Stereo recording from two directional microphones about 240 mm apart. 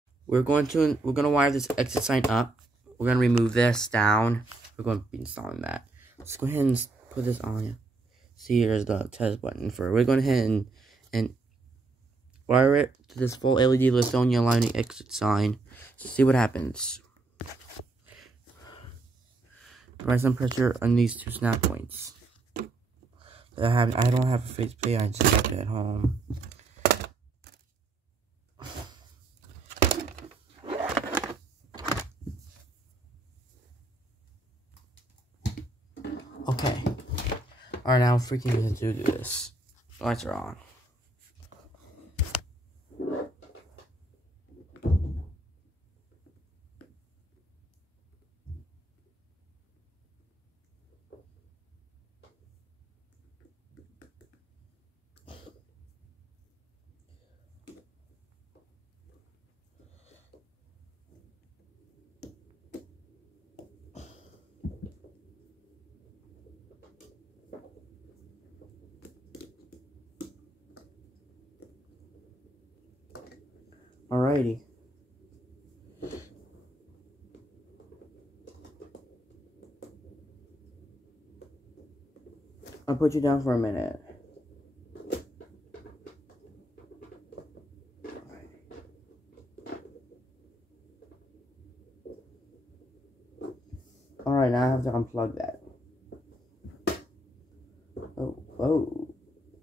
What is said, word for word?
We're going to we're going to wire this exit sign up. We're going to remove this down. We're going to be installing that. Let's go ahead and put this on. Yeah. See, here's the test button for it. We're going ahead and and wire it to this full L E D Lithonia lining exit sign. Let's see what happens. Apply some pressure on these two snap points. I have I don't have a face plate. I just have it at home. Okay. Alright, now I'm freaking going to do this. Lights are on. Alrighty. I'll put you down for a minute. Alright, now I have to unplug that. Oh, oh.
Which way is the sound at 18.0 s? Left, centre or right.
Centre.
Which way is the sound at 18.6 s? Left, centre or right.
Centre.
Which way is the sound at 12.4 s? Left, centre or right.
Centre.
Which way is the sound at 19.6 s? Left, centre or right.
Centre.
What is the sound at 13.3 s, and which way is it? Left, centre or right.
Speech, centre.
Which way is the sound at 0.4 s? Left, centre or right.
Centre.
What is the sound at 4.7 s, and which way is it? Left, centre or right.
Speech, centre.